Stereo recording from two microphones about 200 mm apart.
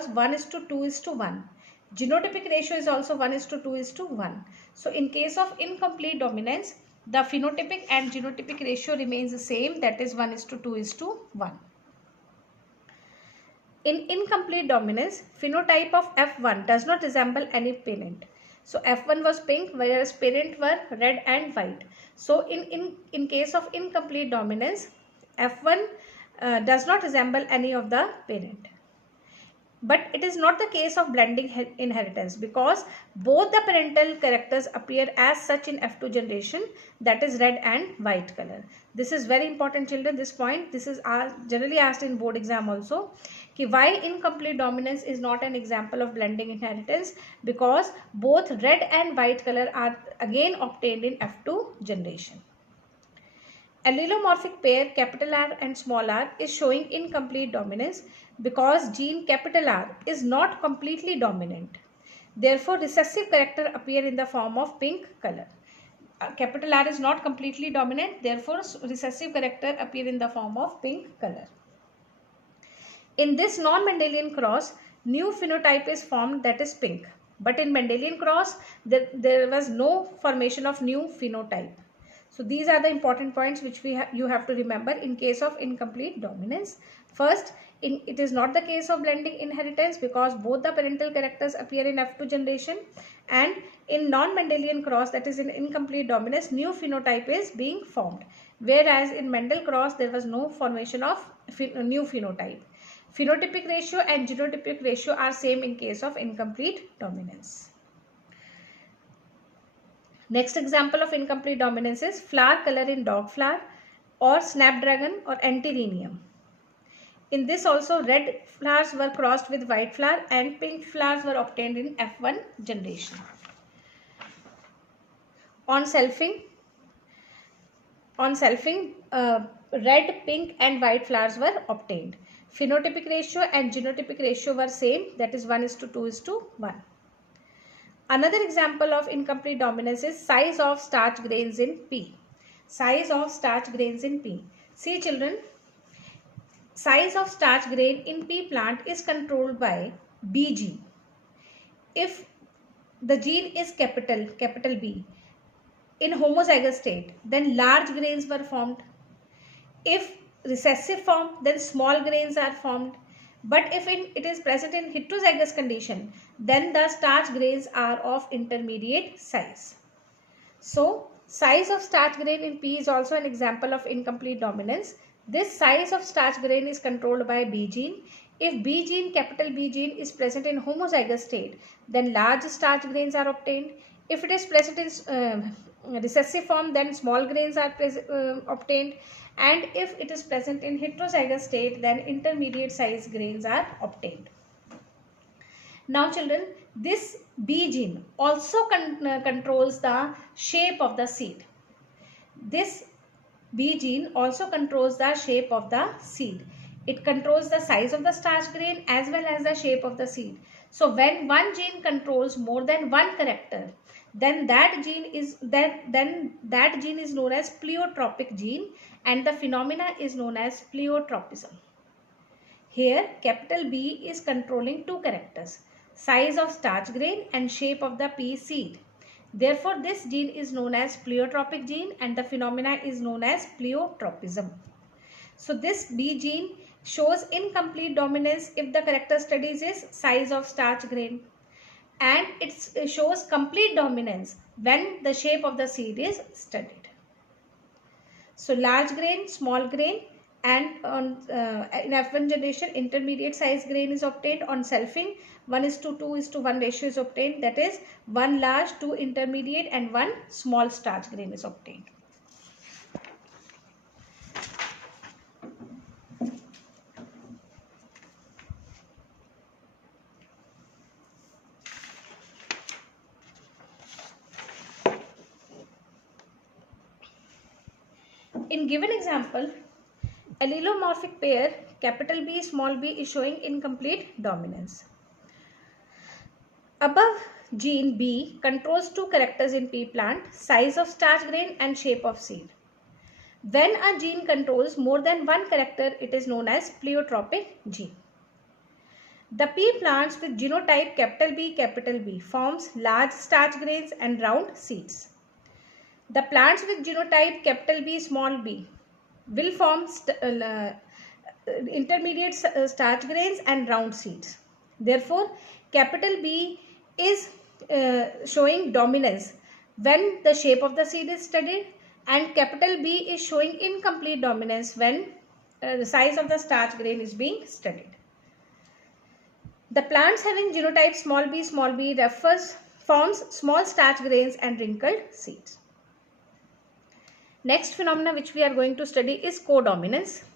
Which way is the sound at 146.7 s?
15° right (ahead or behind).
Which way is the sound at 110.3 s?
15° right (ahead or behind).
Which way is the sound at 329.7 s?
15° right (ahead or behind).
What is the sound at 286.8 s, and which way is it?
A woman's voice, 15° right (ahead or behind).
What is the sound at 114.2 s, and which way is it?
A woman's voice, 15° right (ahead or behind).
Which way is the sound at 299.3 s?
15° right (ahead or behind).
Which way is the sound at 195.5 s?
10° right (ahead or behind).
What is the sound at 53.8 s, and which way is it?
A woman's voice, 15° right (ahead or behind).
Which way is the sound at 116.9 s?
15° right (ahead or behind).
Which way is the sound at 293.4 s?
15° right (ahead or behind).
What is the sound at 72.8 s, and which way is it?
A woman's voice, 15° right (ahead or behind).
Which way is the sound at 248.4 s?
15° right (ahead or behind).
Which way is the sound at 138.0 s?
15° right (ahead or behind).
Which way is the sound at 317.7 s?
15° right (ahead or behind).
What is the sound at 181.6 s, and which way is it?
A woman's voice, 15° right (ahead or behind).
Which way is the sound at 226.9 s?
10° right (ahead or behind).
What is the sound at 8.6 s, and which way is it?
A woman's voice, 10° left (ahead or behind).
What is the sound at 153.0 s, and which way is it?
A woman's voice, 15° right (ahead or behind).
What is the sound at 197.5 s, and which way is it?
A woman's voice, 10° right (ahead or behind).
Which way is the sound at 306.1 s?
15° right (ahead or behind).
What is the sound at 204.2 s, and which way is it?
A woman's voice, 10° right (ahead or behind).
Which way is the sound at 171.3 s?
15° right (ahead or behind).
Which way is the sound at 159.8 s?
15° right (ahead or behind).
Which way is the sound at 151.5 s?
15° right (ahead or behind).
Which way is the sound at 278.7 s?
5° right (ahead or behind).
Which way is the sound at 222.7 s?
15° right (ahead or behind).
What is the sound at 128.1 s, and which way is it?
A woman's voice, 15° right (ahead or behind).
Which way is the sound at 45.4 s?
15° right (ahead or behind).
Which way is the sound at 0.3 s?
10° right (ahead or behind).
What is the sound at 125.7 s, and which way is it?
A woman's voice, 15° right (ahead or behind).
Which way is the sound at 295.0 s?
15° right (ahead or behind).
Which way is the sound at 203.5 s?
15° right (ahead or behind).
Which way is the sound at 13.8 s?
15° right (ahead or behind).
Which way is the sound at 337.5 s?
10° right (ahead or behind).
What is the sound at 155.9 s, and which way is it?
A woman's voice, 15° right (ahead or behind).